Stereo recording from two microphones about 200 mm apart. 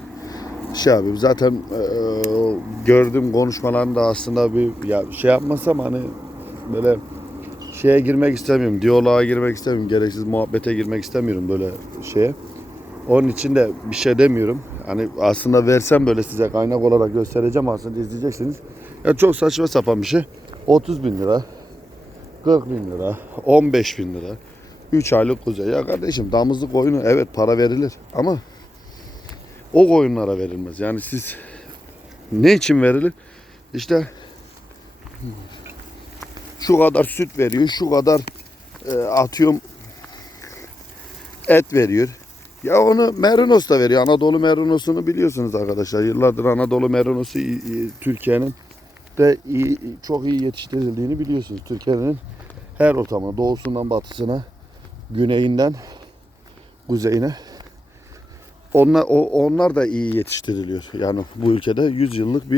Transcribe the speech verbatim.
Şey abi zaten e, gördüğüm konuşmalarında aslında bir ya şey yapmasam hani böyle şeye girmek istemiyorum. Diyaloğa girmek istemiyorum. Gereksiz muhabbete girmek istemiyorum böyle şeye. Onun için de bir şey demiyorum. Hani aslında versem böyle size kaynak olarak göstereceğim, aslında izleyeceksiniz. Ya çok saçma sapan bir şey. otuz bin lira, kırk bin lira, on beş bin lira. üç aylık kuzu. Ya kardeşim damızlık koyunu evet para verilir ama o koyunlara verilmez. Yani siz ne için verilir? İşte şu kadar süt veriyor, şu kadar e, atıyorum et veriyor. Ya onu Merinos da veriyor. Anadolu Merinos'unu biliyorsunuz arkadaşlar. Yıllardır Anadolu Merinos'u Türkiye'nin de iyi, çok iyi yetiştirildiğini biliyorsunuz. Türkiye'nin her ortamına, doğusundan batısına, güneyinden kuzeyine. Onlar, o, onlar da iyi yetiştiriliyor. Yani bu ülkede yüz yıllık bir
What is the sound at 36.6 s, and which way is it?
Speech, 15° left (ahead or behind).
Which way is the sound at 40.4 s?
15° left (ahead or behind).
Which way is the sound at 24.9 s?
15° left (ahead or behind).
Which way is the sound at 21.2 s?
20° right (ahead or behind).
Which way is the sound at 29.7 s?
5° left (ahead or behind).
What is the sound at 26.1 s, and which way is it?
Speech, 20° left (ahead or behind).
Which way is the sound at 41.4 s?
10° left (ahead or behind).